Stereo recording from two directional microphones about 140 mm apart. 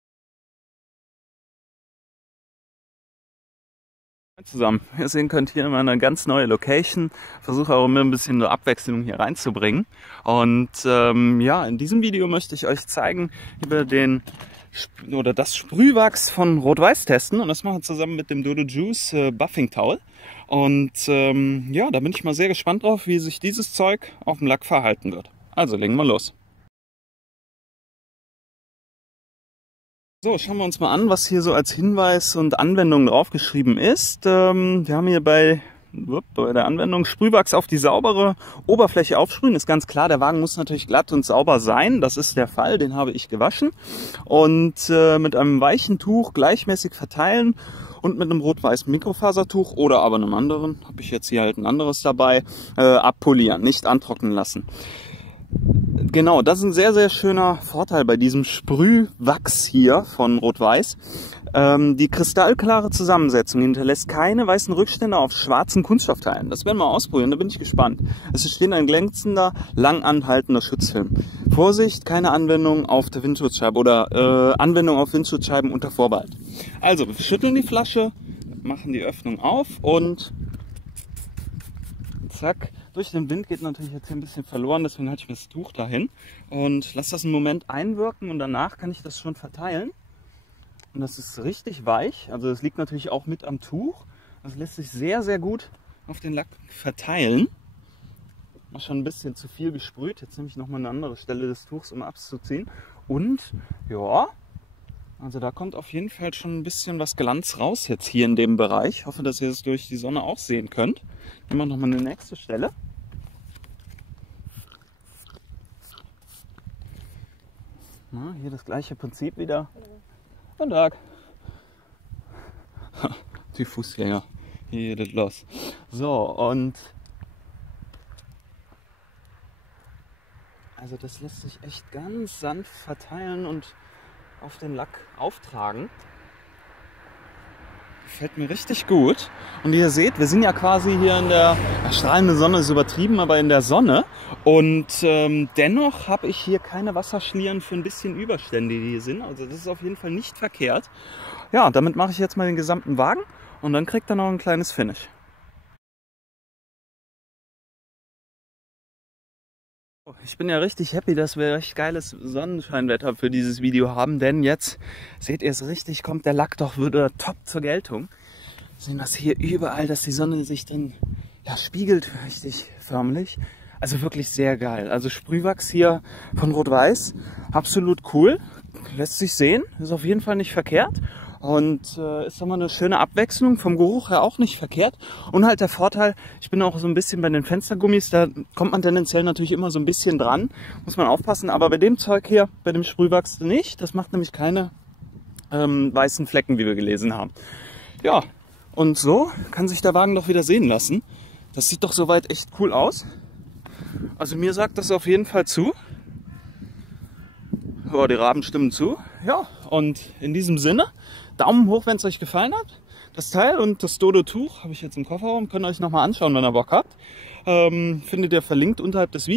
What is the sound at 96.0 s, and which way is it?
Speech, 80° left.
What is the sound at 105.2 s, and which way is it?
Speech, 35° left (ahead or behind).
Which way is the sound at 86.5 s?
85° left.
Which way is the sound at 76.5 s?
60° left (ahead or behind).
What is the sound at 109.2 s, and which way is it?
Speech, 45° left (ahead or behind).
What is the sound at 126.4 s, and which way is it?
Speech, 20° left (ahead or behind).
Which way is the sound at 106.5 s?
45° left (ahead or behind).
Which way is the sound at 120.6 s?
50° left (ahead or behind).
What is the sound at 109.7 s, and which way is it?
Speech, 55° left (ahead or behind).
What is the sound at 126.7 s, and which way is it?
Speech, 35° left (ahead or behind).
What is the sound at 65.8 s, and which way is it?
Speech, 20° left (ahead or behind).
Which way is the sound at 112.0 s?
10° left (ahead or behind).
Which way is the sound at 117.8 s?
35° left (ahead or behind).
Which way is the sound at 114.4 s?
10° left (ahead or behind).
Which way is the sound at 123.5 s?
25° left (ahead or behind).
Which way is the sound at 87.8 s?
15° left (ahead or behind).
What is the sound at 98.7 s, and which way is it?
Speech, 40° left (ahead or behind).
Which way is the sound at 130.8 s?
40° left (ahead or behind).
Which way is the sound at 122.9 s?
35° left (ahead or behind).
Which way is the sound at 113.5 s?
50° left (ahead or behind).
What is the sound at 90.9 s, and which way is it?
Speech, 25° left (ahead or behind).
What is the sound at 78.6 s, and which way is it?
Speech, 65° left (ahead or behind).